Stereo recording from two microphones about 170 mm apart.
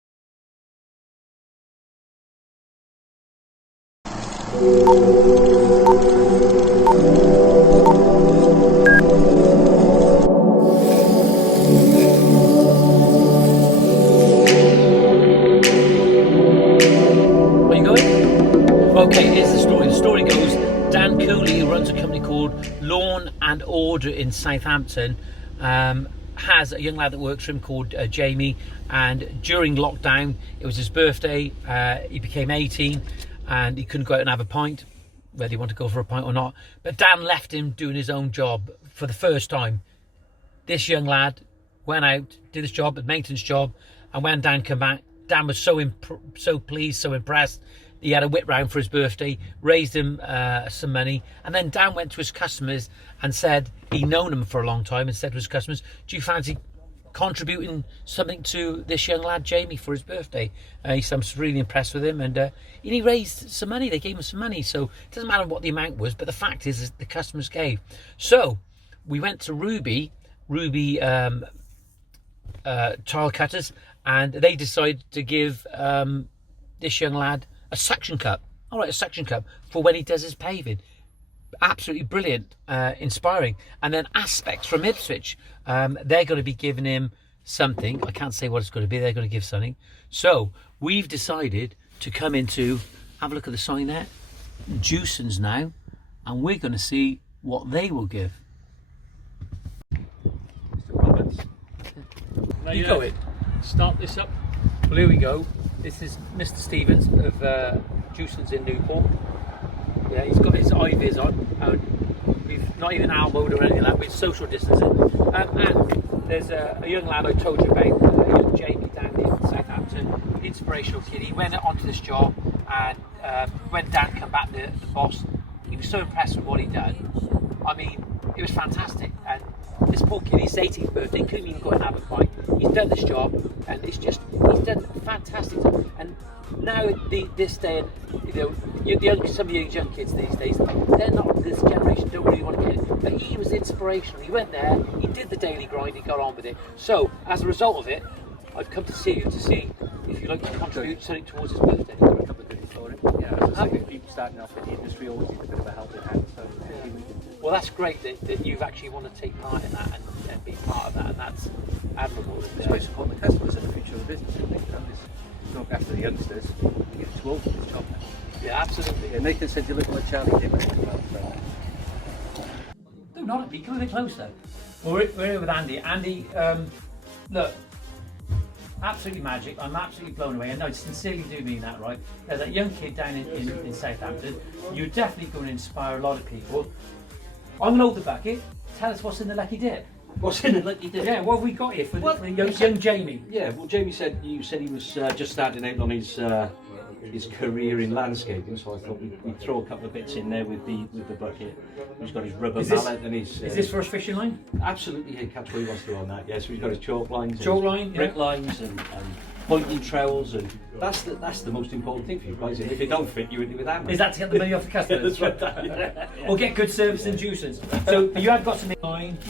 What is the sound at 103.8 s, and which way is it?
Speech, 75° left (ahead or behind).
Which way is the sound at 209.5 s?
Centre (ahead or behind).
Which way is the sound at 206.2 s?
5° left (ahead or behind).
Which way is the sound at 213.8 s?
10° right (ahead or behind).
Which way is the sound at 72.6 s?
Centre (ahead or behind).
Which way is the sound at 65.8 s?
Centre (ahead or behind).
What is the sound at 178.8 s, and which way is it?
Speech, 15° right (ahead or behind).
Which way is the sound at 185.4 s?
15° right (ahead or behind).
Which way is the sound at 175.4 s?
10° right (ahead or behind).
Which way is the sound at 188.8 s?
15° right (ahead or behind).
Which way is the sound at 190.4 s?
5° left (ahead or behind).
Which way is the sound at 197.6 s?
15° left (ahead or behind).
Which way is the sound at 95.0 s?
25° left (ahead or behind).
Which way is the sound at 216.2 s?
10° right (ahead or behind).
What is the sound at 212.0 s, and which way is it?
A man's voice, 10° left (ahead or behind).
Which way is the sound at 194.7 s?
Centre (ahead or behind).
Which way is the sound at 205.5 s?
15° right (ahead or behind).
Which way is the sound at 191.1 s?
10° right (ahead or behind).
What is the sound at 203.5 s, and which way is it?
Speech, 10° right (ahead or behind).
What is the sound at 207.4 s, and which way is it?
Speech, 10° right (ahead or behind).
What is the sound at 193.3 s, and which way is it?
Speech, 20° left (ahead or behind).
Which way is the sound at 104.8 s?
10° left (ahead or behind).